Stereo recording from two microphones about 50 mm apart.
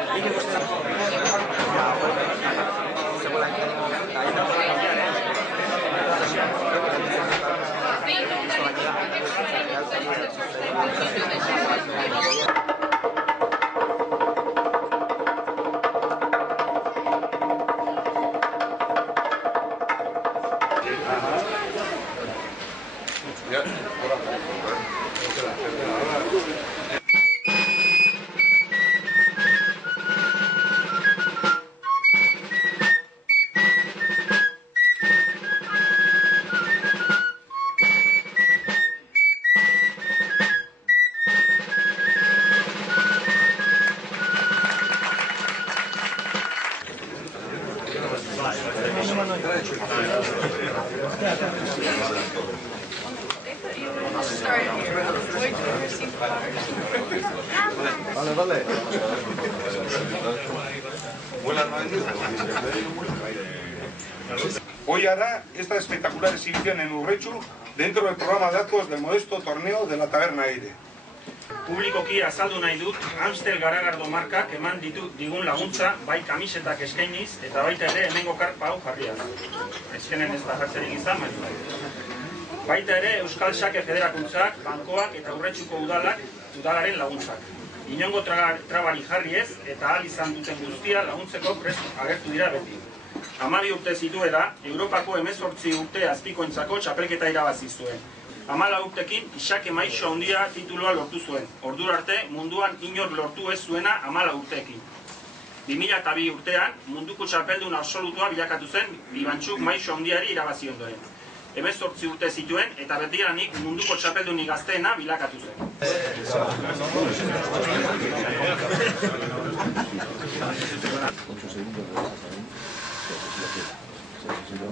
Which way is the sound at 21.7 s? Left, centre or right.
Centre.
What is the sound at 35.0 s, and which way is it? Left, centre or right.
Whistle, centre.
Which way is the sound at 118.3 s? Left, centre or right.
Centre.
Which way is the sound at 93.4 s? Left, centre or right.
Centre.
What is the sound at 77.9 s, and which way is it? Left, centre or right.
Speech, centre.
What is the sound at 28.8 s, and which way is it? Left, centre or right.
Music, centre.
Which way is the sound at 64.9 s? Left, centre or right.
Left.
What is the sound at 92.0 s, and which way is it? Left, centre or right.
Speech, left.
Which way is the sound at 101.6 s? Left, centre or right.
Centre.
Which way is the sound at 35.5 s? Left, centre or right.
Centre.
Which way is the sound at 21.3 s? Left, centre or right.
Centre.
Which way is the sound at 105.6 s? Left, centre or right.
Centre.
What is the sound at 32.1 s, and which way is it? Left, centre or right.
Whistle, centre.